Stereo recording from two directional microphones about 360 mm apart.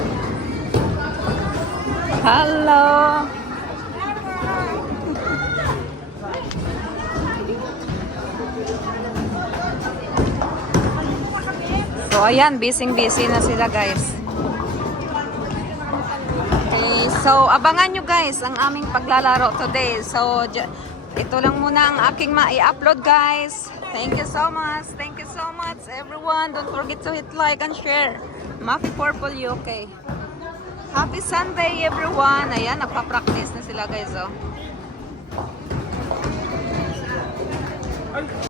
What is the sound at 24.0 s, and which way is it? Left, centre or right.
A woman's voice, centre.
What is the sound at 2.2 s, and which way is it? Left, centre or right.
Speech, centre.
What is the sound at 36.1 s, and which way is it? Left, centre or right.
Music, right.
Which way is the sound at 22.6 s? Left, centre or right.
Left.